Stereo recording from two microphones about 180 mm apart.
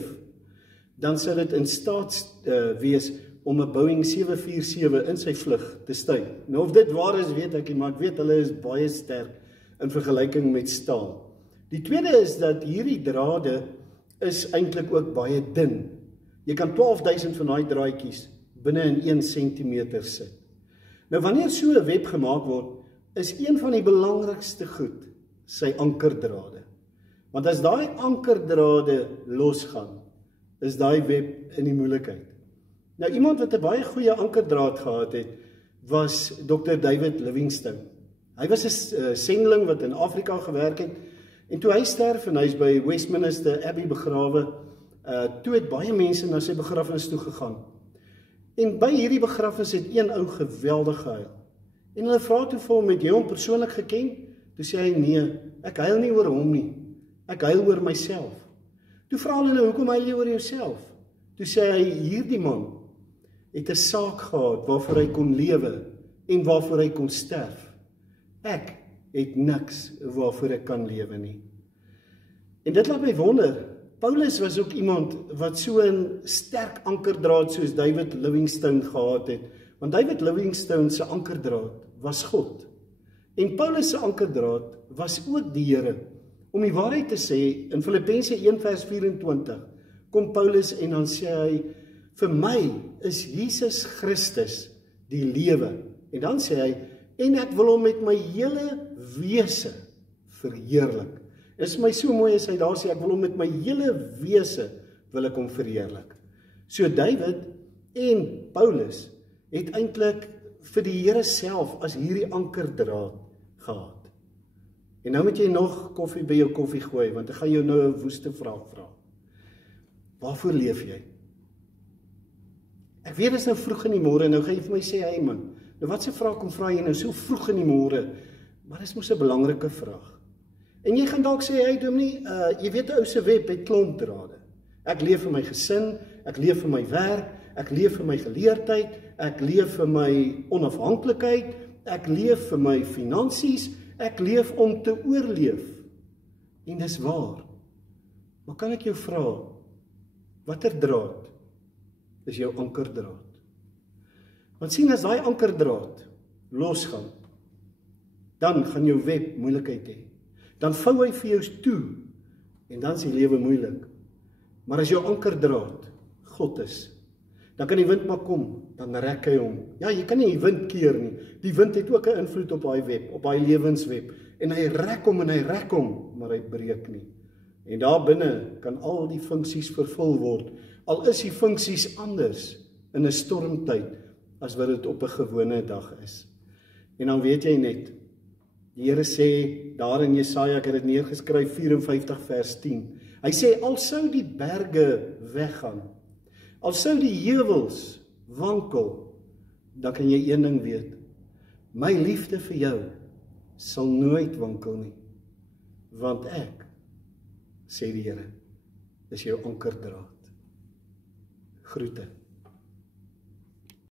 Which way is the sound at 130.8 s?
15° left (ahead or behind).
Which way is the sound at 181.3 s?
20° left (ahead or behind).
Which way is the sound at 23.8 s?
15° left (ahead or behind).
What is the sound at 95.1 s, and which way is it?
A man's voice, 20° left (ahead or behind).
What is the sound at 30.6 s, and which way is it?
A man's voice, 20° left (ahead or behind).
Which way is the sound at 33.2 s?
15° left (ahead or behind).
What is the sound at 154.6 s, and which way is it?
A man's voice, 20° left (ahead or behind).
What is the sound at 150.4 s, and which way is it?
A man's voice, 20° left (ahead or behind).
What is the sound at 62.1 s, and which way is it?
A man's voice, 20° left (ahead or behind).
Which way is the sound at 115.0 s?
20° left (ahead or behind).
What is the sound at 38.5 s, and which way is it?
A man's voice, 20° left (ahead or behind).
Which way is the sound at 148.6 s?
20° left (ahead or behind).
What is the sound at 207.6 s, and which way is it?
Speech, 20° left (ahead or behind).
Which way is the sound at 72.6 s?
15° left (ahead or behind).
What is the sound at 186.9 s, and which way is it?
A man's voice, 20° left (ahead or behind).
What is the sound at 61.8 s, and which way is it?
Speech, 40° left (ahead or behind).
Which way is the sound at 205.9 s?
20° left (ahead or behind).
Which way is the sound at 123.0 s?
20° left (ahead or behind).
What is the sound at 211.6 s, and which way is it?
Speech, 15° left (ahead or behind).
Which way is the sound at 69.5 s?
15° left (ahead or behind).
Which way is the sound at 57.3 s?
20° left (ahead or behind).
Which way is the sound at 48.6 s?
15° left (ahead or behind).